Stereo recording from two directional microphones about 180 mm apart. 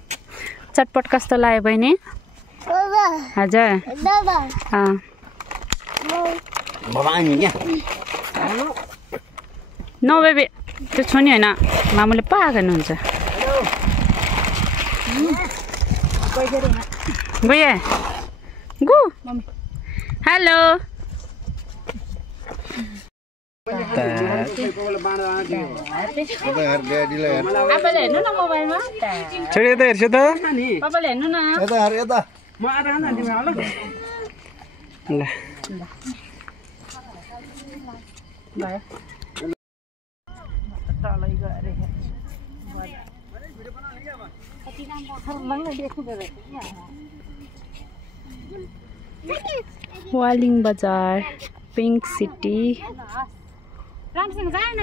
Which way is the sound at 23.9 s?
Centre (ahead or behind).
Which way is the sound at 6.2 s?
35° right (ahead or behind).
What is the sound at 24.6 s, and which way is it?
Speech, 45° left (ahead or behind).